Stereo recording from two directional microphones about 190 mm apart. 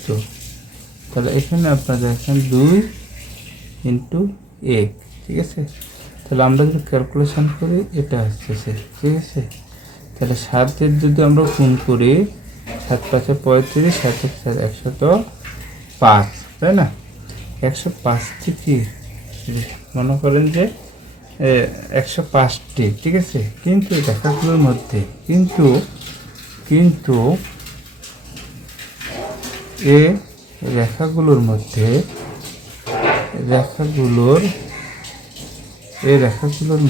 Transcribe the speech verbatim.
তো তাহলে এখানে আপনারা দেখেন দুই ইন্টু এক, ঠিক আছে। তাহলে আমরা যদি ক্যালকুলেশন করি এটা আসতেছে, ঠিক আছে। তাহলে সাতের যদি আমরা গুণ করি, সাত পাঁচে পঁয়ত্রিশ, সাত সাত একশত পাঁচ, তাই না। একশো পাঁচটি কি মনে করেন যে একশো পাঁচটি, ঠিক আছে। কিন্তু এই লেখাগুলোর মধ্যে কিন্তু কিন্তু এ রেখাগুলোর মধ্যে রেখাগুলোর এই রেখাগুলোর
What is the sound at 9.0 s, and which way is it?
Speech, 25° right (ahead or behind).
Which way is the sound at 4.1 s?
30° right (ahead or behind).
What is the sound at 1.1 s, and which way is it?
Speech, 25° right (ahead or behind).